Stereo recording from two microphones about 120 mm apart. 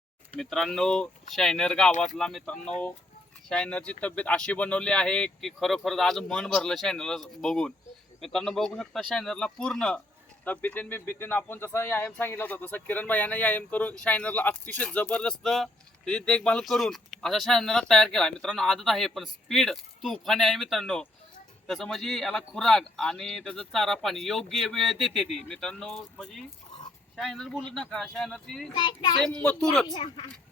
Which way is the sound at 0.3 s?
5° left (ahead or behind).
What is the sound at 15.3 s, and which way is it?
Speech, 5° left (ahead or behind).